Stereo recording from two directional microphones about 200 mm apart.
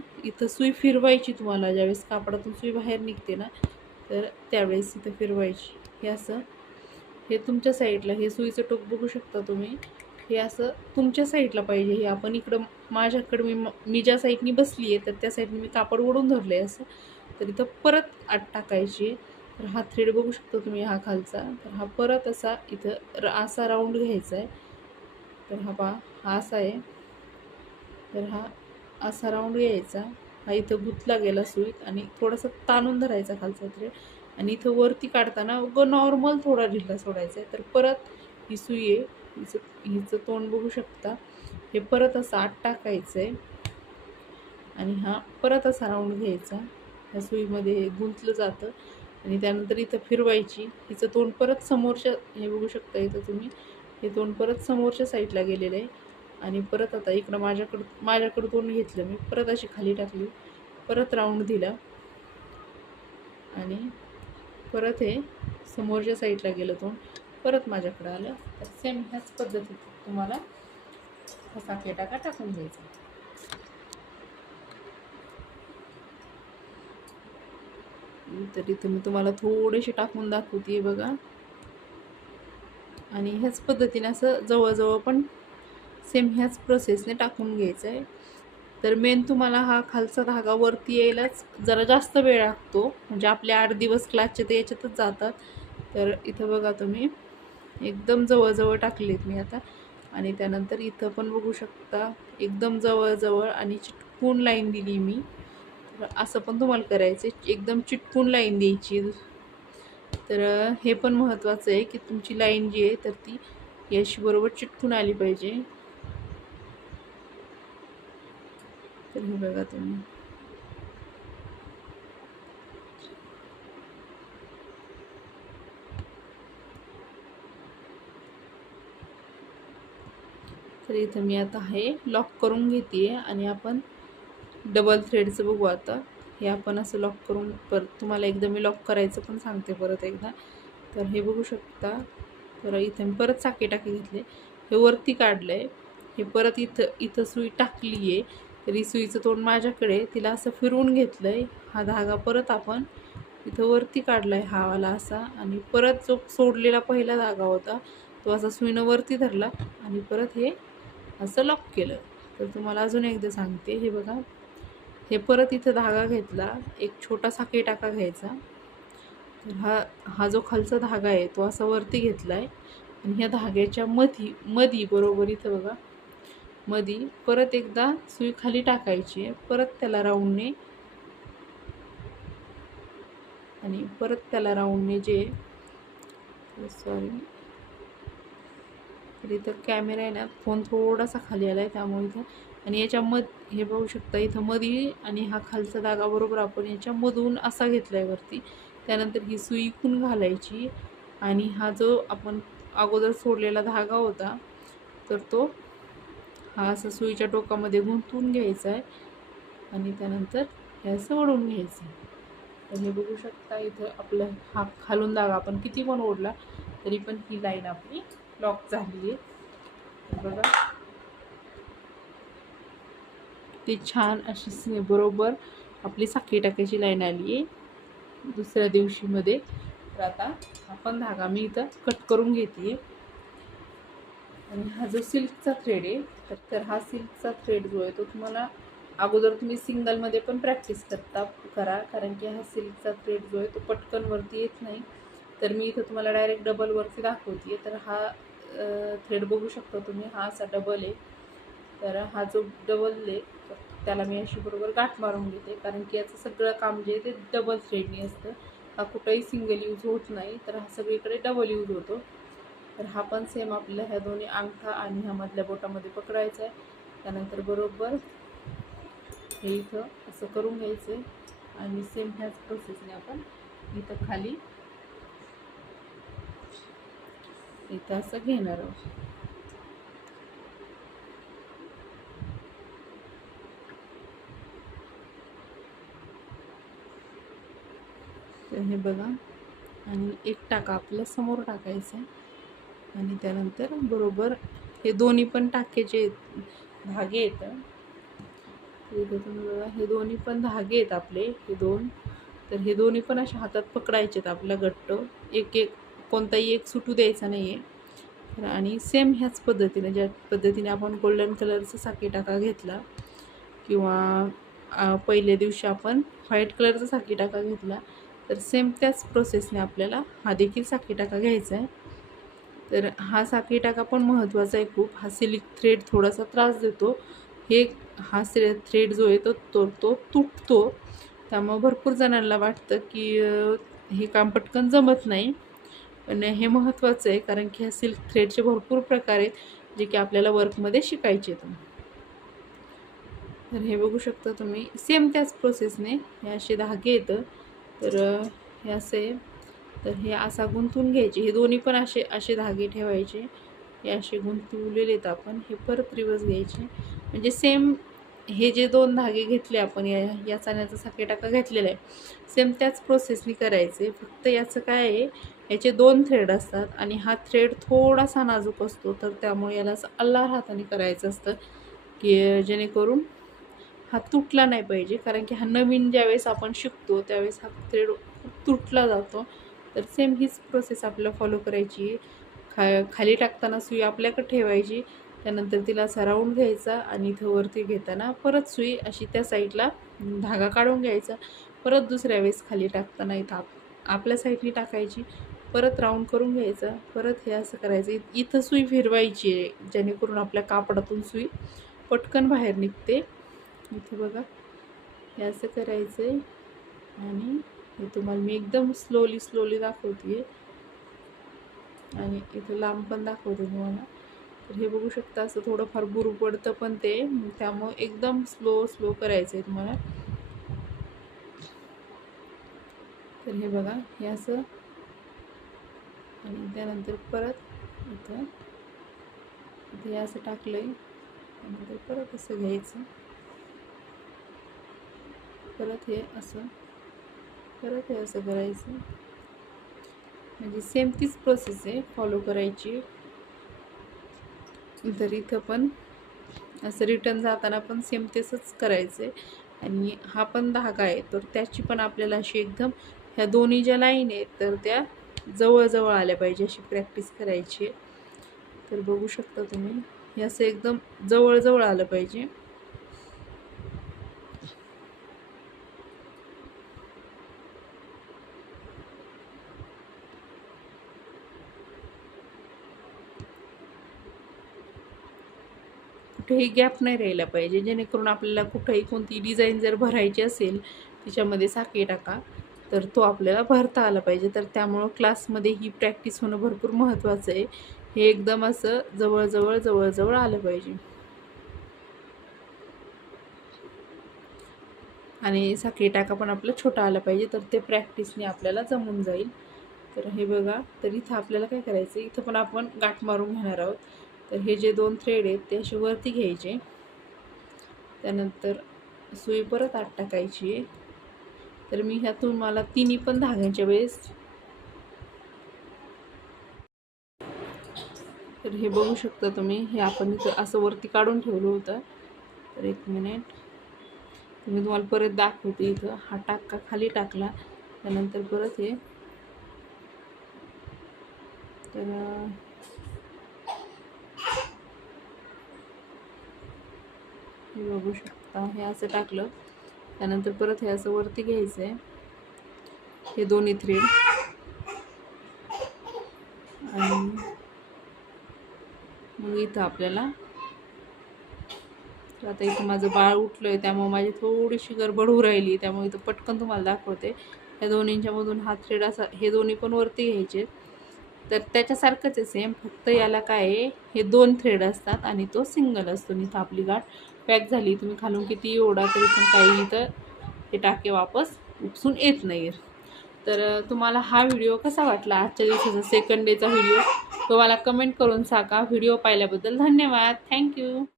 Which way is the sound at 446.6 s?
40° right (ahead or behind).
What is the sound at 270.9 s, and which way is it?
A woman's voice, 20° right (ahead or behind).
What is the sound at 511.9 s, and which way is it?
A woman's voice, 40° right (ahead or behind).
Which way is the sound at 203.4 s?
40° right (ahead or behind).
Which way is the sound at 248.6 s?
15° right (ahead or behind).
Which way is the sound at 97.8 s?
40° right (ahead or behind).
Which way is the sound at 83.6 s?
45° right (ahead or behind).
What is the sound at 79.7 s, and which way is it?
A woman's voice, 35° right (ahead or behind).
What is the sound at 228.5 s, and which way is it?
Speech, 20° right (ahead or behind).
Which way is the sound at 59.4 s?
35° right (ahead or behind).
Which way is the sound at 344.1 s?
40° right (ahead or behind).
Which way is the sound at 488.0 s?
50° right (ahead or behind).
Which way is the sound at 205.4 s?
45° right (ahead or behind).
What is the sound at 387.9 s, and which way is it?
A woman's voice, 40° right (ahead or behind).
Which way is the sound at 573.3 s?
25° right (ahead or behind).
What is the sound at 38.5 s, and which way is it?
Speech, 35° right (ahead or behind).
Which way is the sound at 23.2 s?
35° right (ahead or behind).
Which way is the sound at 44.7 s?
35° right (ahead or behind).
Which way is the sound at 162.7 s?
40° right (ahead or behind).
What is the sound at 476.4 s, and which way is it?
Speech, 45° right (ahead or behind).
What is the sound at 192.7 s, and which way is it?
Speech, 40° right (ahead or behind).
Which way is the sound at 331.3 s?
40° right (ahead or behind).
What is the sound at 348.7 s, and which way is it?
A woman's voice, 35° right (ahead or behind).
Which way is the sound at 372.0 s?
40° right (ahead or behind).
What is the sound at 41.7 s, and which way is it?
Speech, 35° right (ahead or behind).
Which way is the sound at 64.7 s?
40° right (ahead or behind).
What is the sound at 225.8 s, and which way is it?
Speech, 30° right (ahead or behind).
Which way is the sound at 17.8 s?
40° right (ahead or behind).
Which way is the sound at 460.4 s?
45° right (ahead or behind).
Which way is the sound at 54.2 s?
35° right (ahead or behind).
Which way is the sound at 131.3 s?
40° right (ahead or behind).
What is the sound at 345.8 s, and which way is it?
Speech, 40° right (ahead or behind).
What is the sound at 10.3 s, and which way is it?
Speech, 30° right (ahead or behind).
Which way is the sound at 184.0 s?
40° right (ahead or behind).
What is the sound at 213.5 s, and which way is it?
Speech, 15° right (ahead or behind).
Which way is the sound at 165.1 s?
40° right (ahead or behind).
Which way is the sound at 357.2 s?
40° right (ahead or behind).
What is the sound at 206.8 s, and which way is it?
Speech, 35° right (ahead or behind).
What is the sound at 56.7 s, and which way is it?
Speech, 40° right (ahead or behind).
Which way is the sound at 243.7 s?
15° right (ahead or behind).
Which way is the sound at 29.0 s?
30° right (ahead or behind).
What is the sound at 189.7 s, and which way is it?
Speech, 40° right (ahead or behind).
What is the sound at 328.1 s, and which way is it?
Speech, 40° right (ahead or behind).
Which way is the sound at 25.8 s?
35° right (ahead or behind).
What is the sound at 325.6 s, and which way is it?
Speech, 40° right (ahead or behind).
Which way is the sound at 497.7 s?
25° right (ahead or behind).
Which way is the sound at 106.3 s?
40° right (ahead or behind).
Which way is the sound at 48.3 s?
40° right (ahead or behind).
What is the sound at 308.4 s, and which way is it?
Speech, 35° right (ahead or behind).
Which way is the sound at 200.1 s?
40° right (ahead or behind).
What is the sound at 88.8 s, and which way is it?
A woman's voice, 45° right (ahead or behind).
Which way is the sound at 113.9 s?
45° right (ahead or behind).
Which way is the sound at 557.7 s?
40° right (ahead or behind).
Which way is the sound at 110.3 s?
40° right (ahead or behind).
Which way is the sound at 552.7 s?
40° right (ahead or behind).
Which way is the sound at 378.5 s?
35° right (ahead or behind).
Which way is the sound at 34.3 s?
40° right (ahead or behind).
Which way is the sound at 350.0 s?
40° right (ahead or behind).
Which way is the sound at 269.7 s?
25° right (ahead or behind).